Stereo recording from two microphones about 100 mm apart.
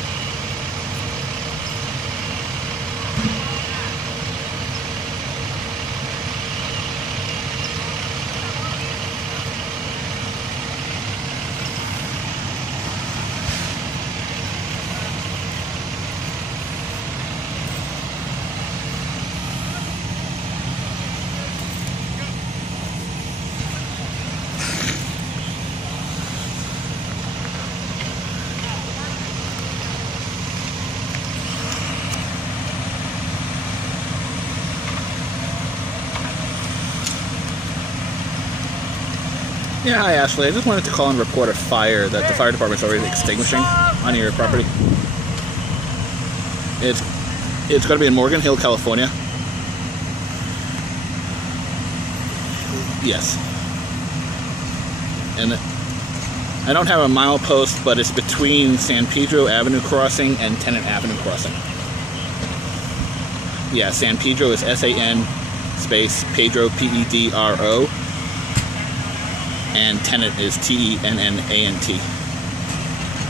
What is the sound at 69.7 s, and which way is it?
Speech, 65° right (ahead or behind).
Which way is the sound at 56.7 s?
55° right (ahead or behind).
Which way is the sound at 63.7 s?
70° right (ahead or behind).